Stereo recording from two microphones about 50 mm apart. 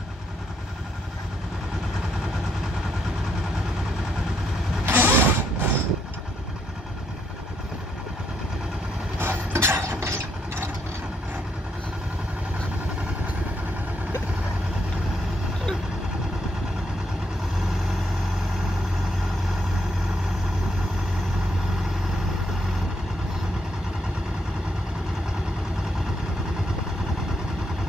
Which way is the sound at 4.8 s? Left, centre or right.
Right.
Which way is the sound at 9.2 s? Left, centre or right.
Right.